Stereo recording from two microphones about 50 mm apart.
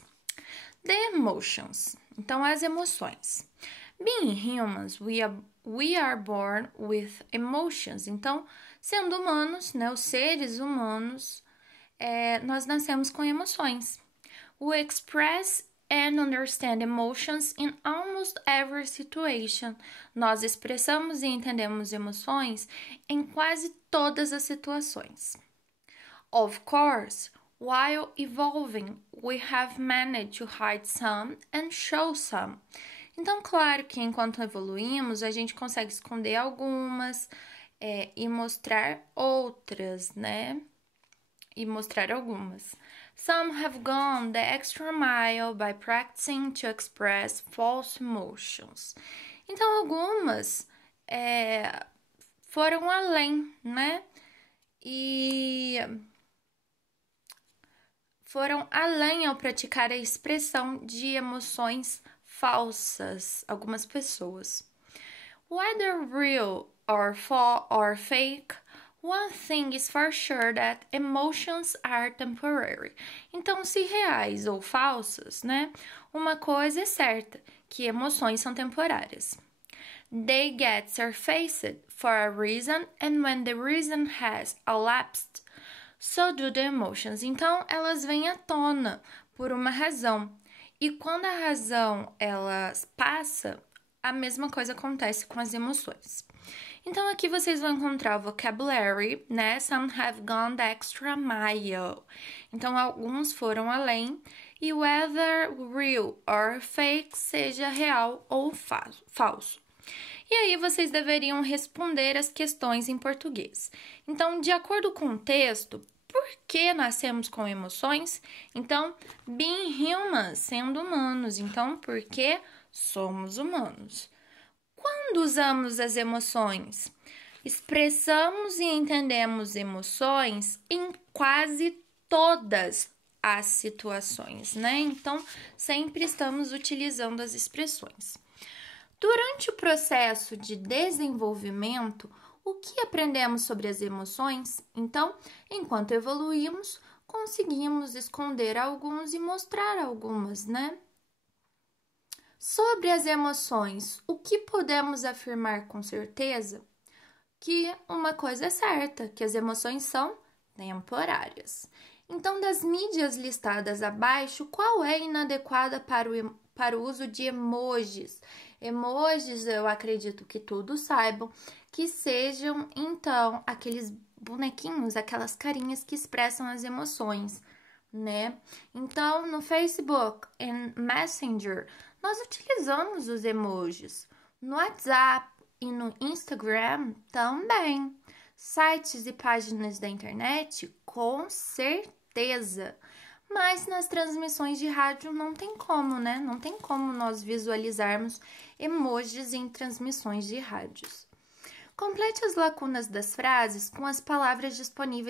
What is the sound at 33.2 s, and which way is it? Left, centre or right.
A woman's voice, left.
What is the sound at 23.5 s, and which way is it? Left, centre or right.
A woman's voice, left.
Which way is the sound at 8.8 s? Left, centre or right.
Left.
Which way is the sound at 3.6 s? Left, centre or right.
Left.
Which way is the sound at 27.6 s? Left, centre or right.
Left.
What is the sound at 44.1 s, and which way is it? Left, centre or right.
Speech, left.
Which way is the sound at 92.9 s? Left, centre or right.
Left.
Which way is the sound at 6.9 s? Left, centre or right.
Left.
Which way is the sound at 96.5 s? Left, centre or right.
Left.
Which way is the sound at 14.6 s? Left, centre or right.
Left.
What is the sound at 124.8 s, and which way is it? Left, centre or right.
A woman's voice, centre.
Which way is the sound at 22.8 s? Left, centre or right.
Left.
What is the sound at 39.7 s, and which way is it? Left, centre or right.
Speech, left.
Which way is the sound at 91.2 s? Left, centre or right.
Left.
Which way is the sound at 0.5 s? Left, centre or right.
Left.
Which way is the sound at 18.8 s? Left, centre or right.
Left.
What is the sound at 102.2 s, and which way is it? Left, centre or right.
A woman's voice, left.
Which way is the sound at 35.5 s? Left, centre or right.
Left.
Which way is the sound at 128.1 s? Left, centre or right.
Left.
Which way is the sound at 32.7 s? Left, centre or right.
Left.